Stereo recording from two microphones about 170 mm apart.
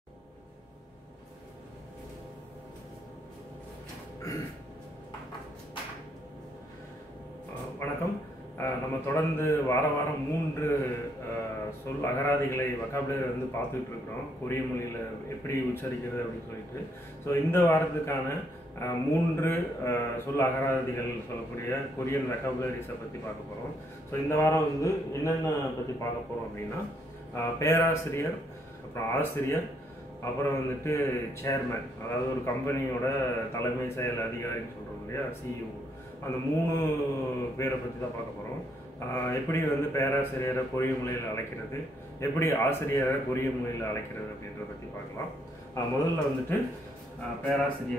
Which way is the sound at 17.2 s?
15° left (ahead or behind).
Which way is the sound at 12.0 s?
15° left (ahead or behind).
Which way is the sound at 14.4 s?
15° left (ahead or behind).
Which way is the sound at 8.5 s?
15° left (ahead or behind).